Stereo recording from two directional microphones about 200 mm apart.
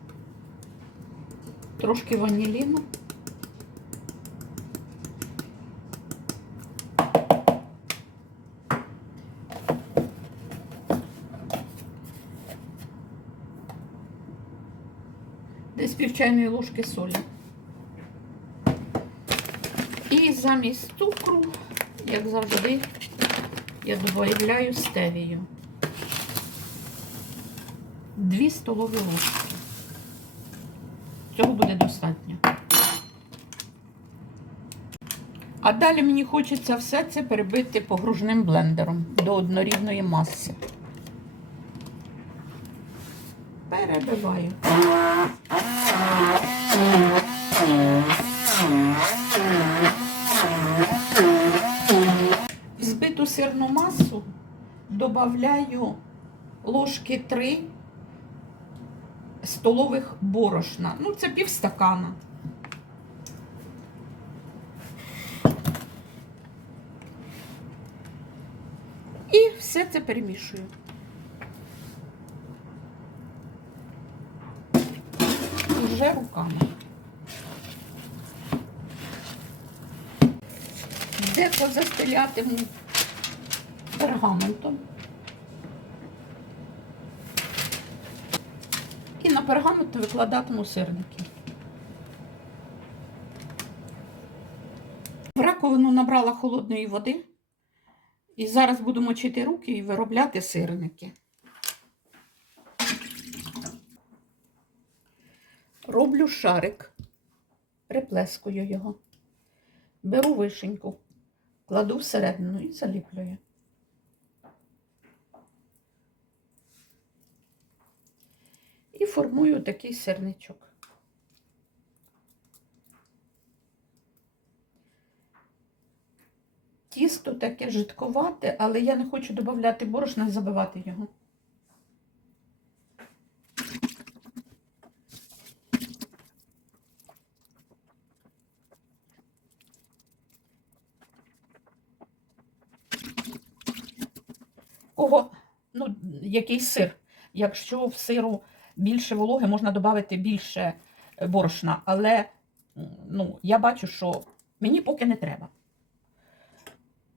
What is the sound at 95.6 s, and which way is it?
A woman's voice, 35° right (ahead or behind).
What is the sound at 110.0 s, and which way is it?
A woman's voice, 40° right (ahead or behind).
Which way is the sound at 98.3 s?
35° right (ahead or behind).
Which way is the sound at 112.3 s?
40° right (ahead or behind).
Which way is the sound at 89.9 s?
30° right (ahead or behind).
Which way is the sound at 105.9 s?
55° right (ahead or behind).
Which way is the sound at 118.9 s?
40° right (ahead or behind).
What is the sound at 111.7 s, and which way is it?
A woman's voice, 40° right (ahead or behind).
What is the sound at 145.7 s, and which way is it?
Speech, 35° right (ahead or behind).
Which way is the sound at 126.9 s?
40° right (ahead or behind).